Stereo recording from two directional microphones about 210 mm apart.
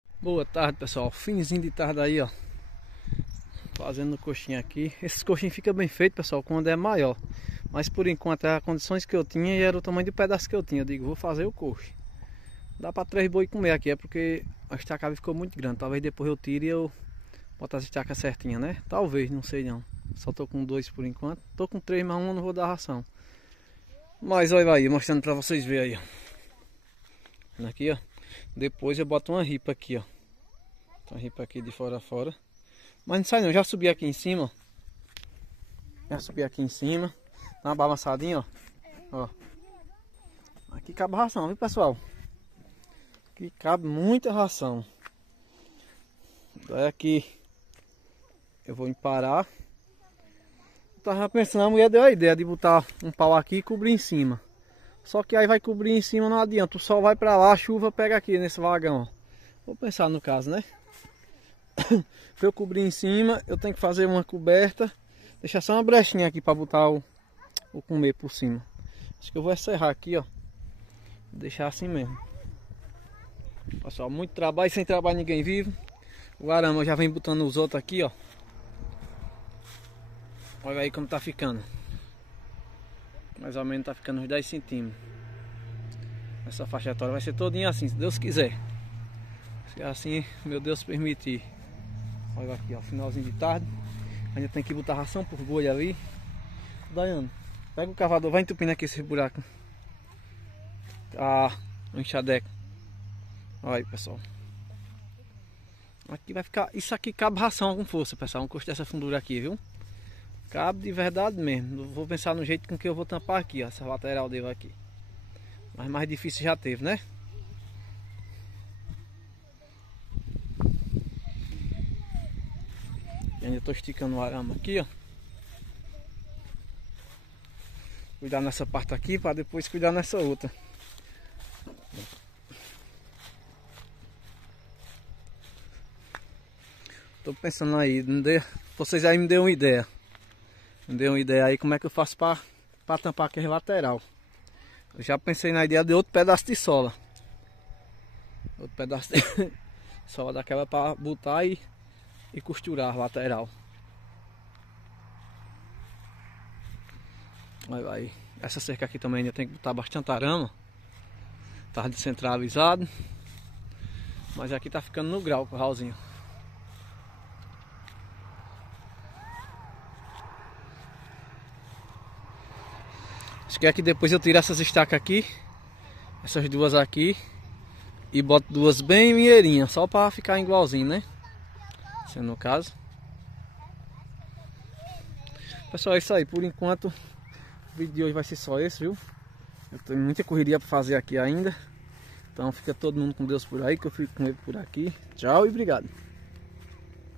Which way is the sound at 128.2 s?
10° left (ahead or behind).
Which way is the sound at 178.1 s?
20° left (ahead or behind).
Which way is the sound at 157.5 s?
25° left (ahead or behind).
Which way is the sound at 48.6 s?
10° right (ahead or behind).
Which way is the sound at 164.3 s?
Centre (ahead or behind).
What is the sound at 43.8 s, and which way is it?
Speech, 15° right (ahead or behind).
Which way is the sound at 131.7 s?
20° left (ahead or behind).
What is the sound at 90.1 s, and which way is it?
Speech, 5° left (ahead or behind).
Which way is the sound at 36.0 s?
15° right (ahead or behind).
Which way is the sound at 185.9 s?
5° right (ahead or behind).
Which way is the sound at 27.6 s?
5° left (ahead or behind).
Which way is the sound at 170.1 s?
5° left (ahead or behind).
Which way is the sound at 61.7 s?
30° right (ahead or behind).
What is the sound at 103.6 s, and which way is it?
Speech, 10° left (ahead or behind).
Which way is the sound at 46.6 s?
30° right (ahead or behind).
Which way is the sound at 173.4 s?
20° left (ahead or behind).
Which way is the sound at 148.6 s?
15° left (ahead or behind).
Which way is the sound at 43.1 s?
15° right (ahead or behind).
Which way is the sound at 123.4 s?
20° left (ahead or behind).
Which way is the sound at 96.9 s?
20° left (ahead or behind).